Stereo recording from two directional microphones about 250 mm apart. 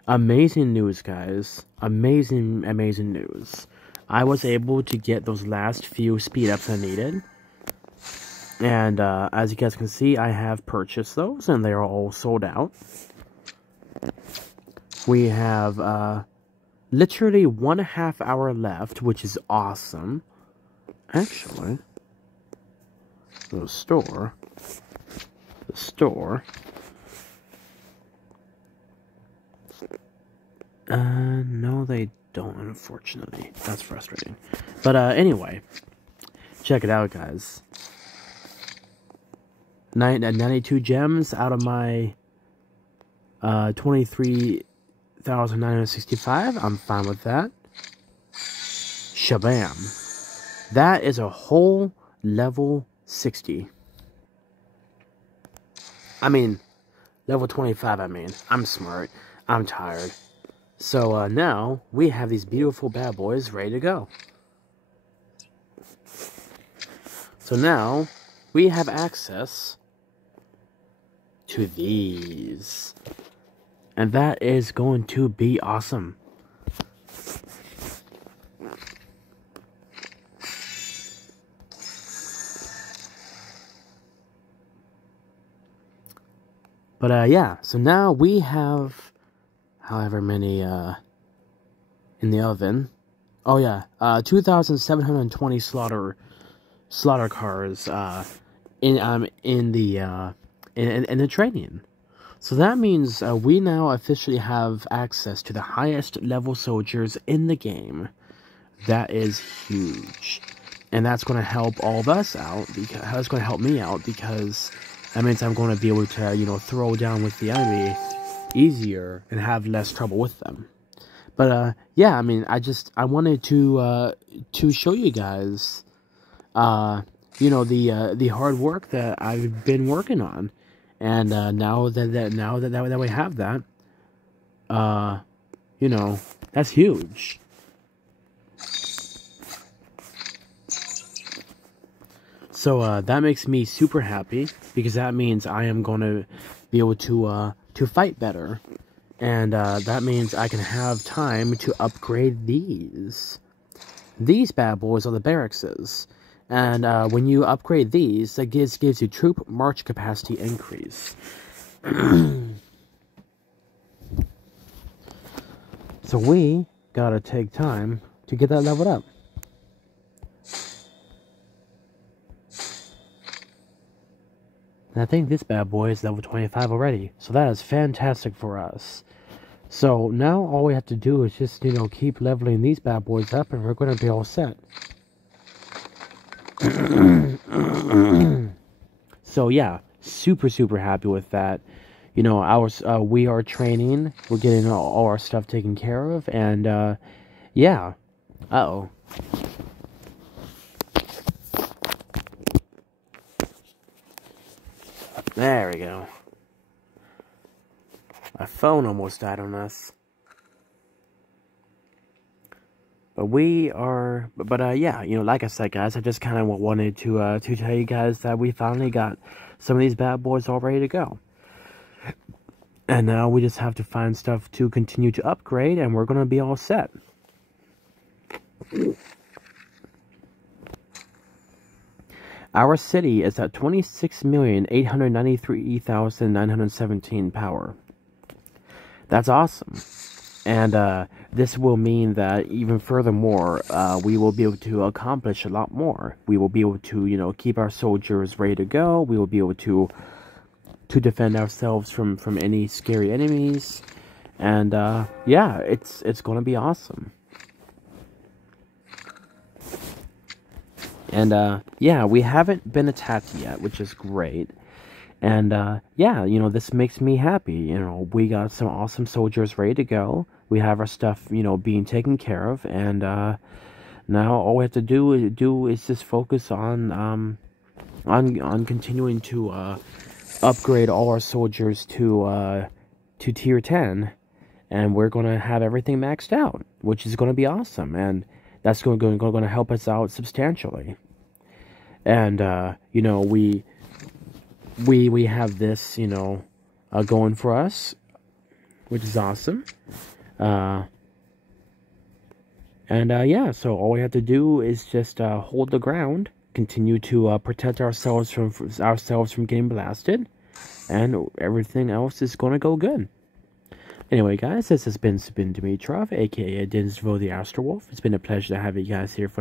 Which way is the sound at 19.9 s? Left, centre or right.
Centre.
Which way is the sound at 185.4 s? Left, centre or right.
Centre.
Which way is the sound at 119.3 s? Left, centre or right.
Centre.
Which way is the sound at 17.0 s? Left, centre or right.
Centre.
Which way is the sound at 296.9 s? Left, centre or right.
Centre.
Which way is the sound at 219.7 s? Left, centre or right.
Centre.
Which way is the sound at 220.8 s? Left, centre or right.
Centre.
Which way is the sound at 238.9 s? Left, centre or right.
Centre.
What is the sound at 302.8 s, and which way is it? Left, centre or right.
Speech, centre.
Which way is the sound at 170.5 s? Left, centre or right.
Centre.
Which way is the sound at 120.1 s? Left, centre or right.
Centre.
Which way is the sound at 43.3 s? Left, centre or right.
Centre.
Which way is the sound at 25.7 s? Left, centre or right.
Centre.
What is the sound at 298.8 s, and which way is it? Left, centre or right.
Speech, centre.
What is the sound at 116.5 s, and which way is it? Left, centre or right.
Speech, centre.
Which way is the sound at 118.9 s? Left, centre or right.
Right.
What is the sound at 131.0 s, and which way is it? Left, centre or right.
Speech, centre.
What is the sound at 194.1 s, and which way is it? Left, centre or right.
Speech, centre.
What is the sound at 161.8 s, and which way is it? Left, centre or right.
Speech, centre.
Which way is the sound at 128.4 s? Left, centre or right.
Centre.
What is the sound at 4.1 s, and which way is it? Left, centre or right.
Speech, centre.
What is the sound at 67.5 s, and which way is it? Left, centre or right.
Speech, centre.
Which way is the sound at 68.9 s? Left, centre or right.
Centre.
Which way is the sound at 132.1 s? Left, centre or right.
Centre.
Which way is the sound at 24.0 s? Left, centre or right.
Centre.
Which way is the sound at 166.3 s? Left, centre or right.
Centre.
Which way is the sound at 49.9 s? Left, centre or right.
Left.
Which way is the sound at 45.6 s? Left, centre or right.
Centre.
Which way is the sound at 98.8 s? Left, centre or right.
Centre.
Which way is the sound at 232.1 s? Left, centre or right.
Centre.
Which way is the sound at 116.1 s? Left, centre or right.
Centre.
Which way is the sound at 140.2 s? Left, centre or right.
Centre.